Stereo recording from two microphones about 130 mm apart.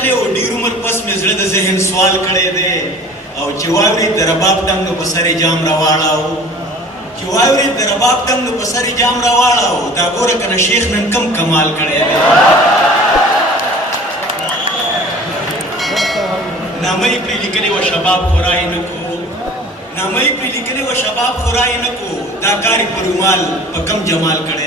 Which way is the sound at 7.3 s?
30° left (ahead or behind).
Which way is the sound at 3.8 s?
25° left (ahead or behind).